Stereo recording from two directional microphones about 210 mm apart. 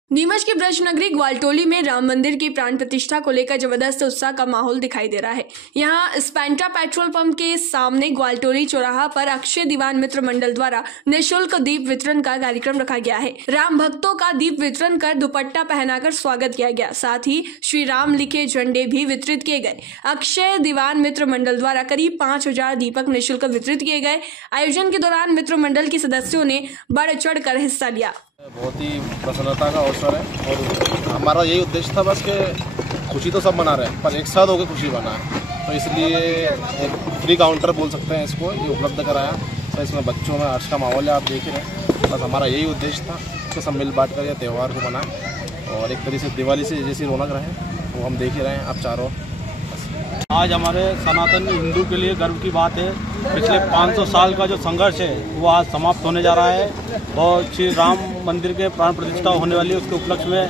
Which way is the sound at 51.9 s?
5° left (ahead or behind).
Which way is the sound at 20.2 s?
50° right (ahead or behind).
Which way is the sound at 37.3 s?
Centre (ahead or behind).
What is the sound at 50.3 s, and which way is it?
Speech, centre (ahead or behind).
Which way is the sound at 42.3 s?
Centre (ahead or behind).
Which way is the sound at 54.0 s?
Centre (ahead or behind).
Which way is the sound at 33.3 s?
Centre (ahead or behind).